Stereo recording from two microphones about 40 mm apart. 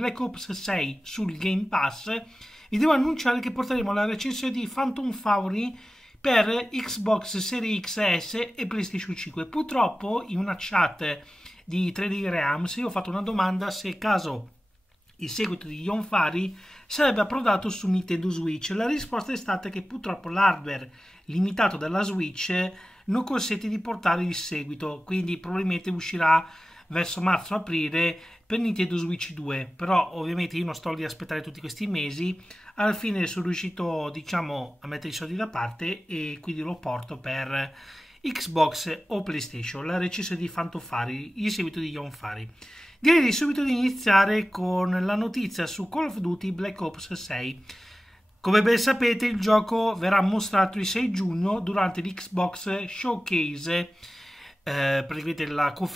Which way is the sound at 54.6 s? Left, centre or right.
Centre.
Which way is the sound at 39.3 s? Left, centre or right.
Centre.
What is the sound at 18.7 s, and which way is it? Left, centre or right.
Speech, centre.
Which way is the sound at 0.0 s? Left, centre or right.
Centre.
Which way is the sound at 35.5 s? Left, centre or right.
Centre.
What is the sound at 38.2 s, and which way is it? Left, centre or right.
Speech, centre.